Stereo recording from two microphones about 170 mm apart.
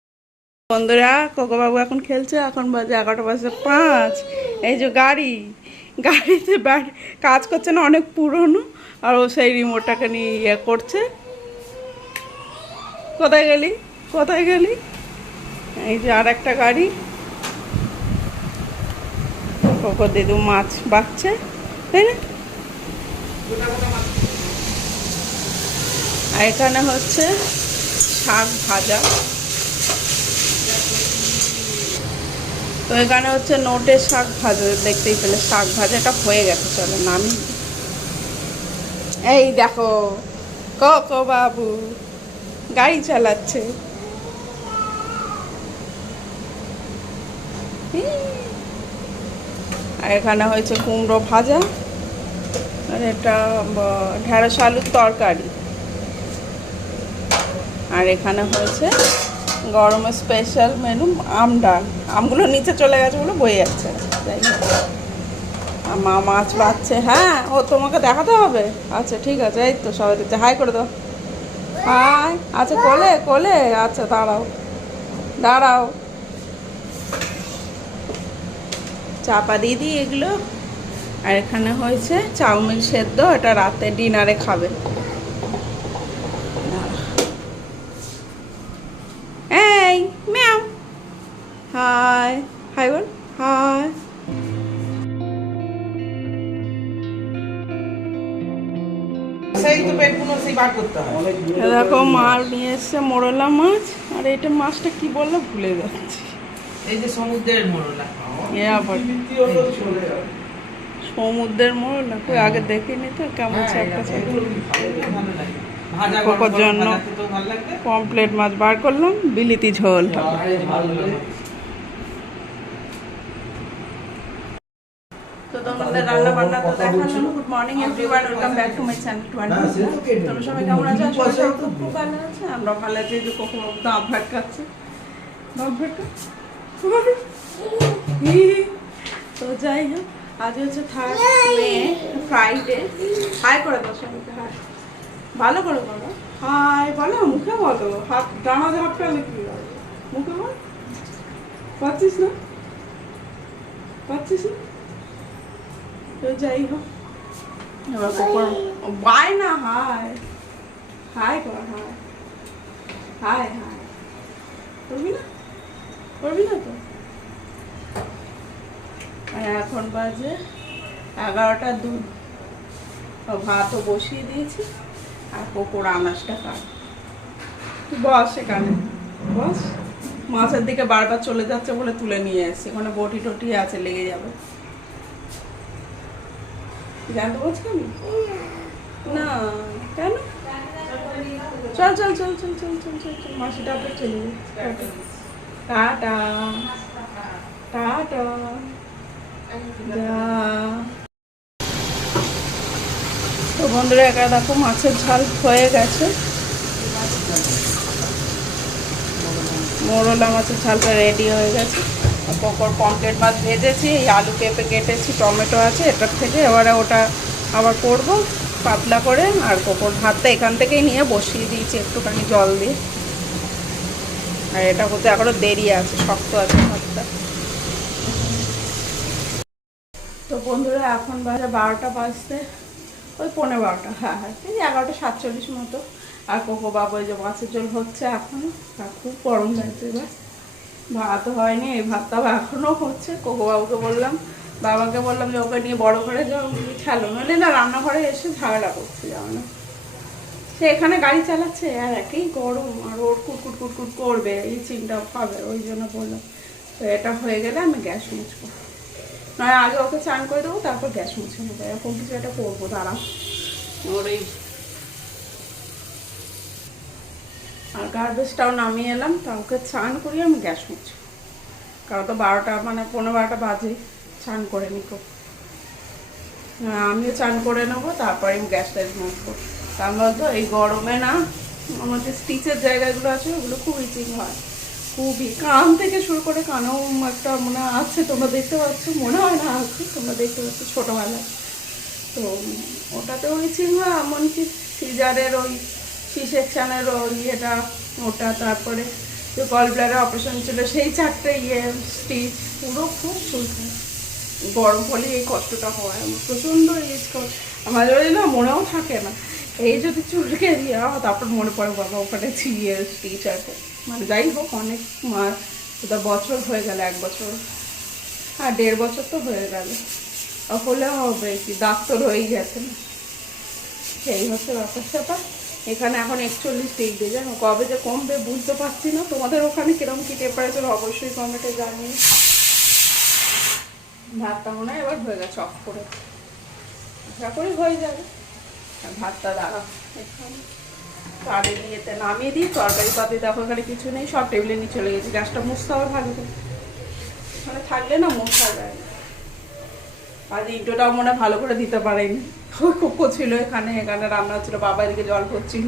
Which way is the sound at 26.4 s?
Centre (ahead or behind).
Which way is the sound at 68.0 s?
Centre (ahead or behind).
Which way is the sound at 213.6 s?
Centre (ahead or behind).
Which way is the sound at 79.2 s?
20° right (ahead or behind).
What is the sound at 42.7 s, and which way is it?
Speech, centre (ahead or behind).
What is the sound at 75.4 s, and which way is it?
A woman's voice, centre (ahead or behind).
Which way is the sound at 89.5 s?
Centre (ahead or behind).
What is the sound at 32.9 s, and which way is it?
Speech, 5° left (ahead or behind).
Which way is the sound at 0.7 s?
Centre (ahead or behind).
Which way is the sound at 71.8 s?
5° left (ahead or behind).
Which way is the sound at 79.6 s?
Centre (ahead or behind).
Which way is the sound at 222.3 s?
5° left (ahead or behind).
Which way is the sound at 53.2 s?
Centre (ahead or behind).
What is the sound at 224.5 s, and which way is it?
Speech, centre (ahead or behind).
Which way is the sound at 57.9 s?
5° left (ahead or behind).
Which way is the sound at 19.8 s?
5° right (ahead or behind).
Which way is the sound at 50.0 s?
5° left (ahead or behind).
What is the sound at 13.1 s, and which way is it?
A woman's voice, 5° right (ahead or behind).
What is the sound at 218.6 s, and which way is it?
Speech, centre (ahead or behind).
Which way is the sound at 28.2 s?
Centre (ahead or behind).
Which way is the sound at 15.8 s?
Centre (ahead or behind).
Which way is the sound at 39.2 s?
5° right (ahead or behind).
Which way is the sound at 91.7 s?
5° right (ahead or behind).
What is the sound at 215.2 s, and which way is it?
Speech, 5° right (ahead or behind).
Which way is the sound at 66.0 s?
10° left (ahead or behind).